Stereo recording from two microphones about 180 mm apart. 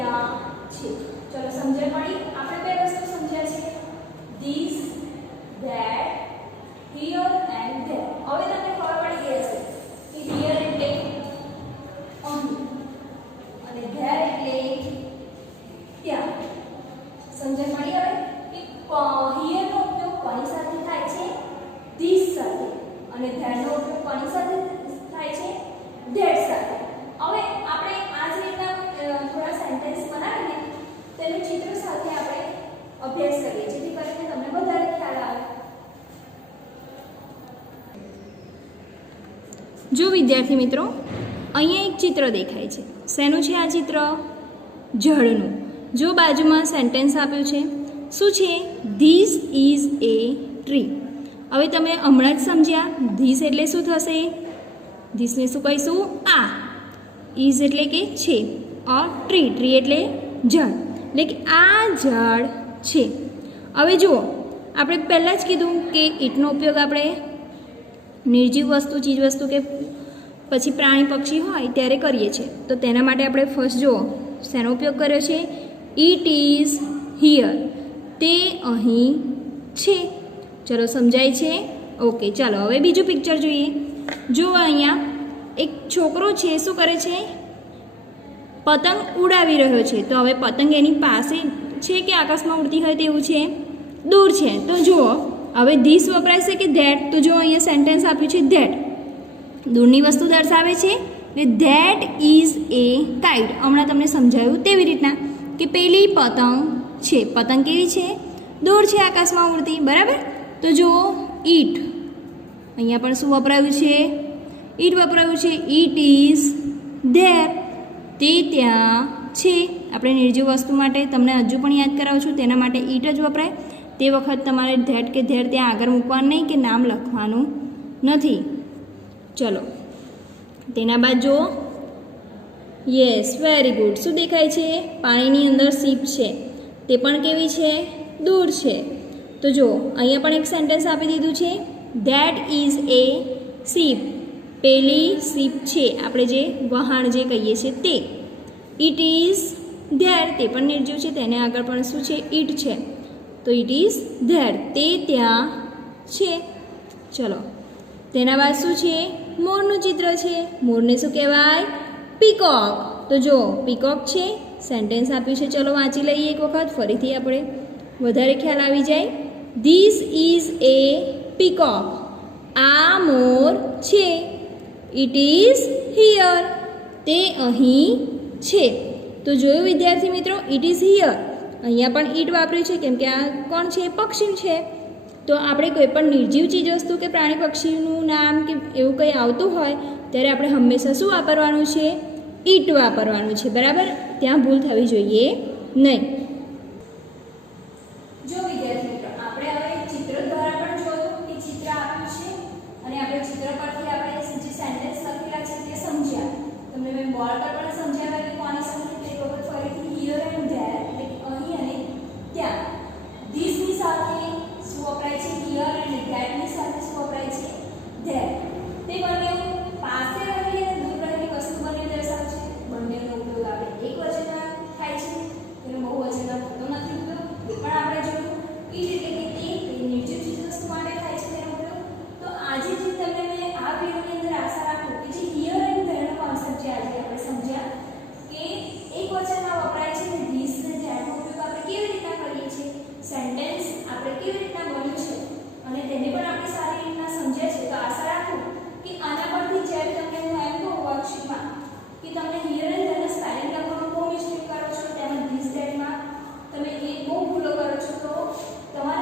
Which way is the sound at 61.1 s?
30° right (ahead or behind).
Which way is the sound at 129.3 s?
30° right (ahead or behind).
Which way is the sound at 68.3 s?
30° right (ahead or behind).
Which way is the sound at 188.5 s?
35° right (ahead or behind).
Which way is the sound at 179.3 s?
30° right (ahead or behind).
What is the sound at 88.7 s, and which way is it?
A woman's voice, 35° right (ahead or behind).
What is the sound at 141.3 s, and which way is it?
A woman's voice, 30° right (ahead or behind).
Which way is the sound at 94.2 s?
35° right (ahead or behind).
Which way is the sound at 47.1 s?
30° right (ahead or behind).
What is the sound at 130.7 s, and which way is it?
A woman's voice, 35° right (ahead or behind).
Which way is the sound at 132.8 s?
30° right (ahead or behind).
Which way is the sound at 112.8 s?
50° right (ahead or behind).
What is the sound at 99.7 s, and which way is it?
A woman's voice, 45° right (ahead or behind).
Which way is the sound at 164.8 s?
30° right (ahead or behind).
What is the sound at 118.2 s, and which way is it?
A woman's voice, 50° right (ahead or behind).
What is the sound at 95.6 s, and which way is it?
A woman's voice, 40° right (ahead or behind).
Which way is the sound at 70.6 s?
35° right (ahead or behind).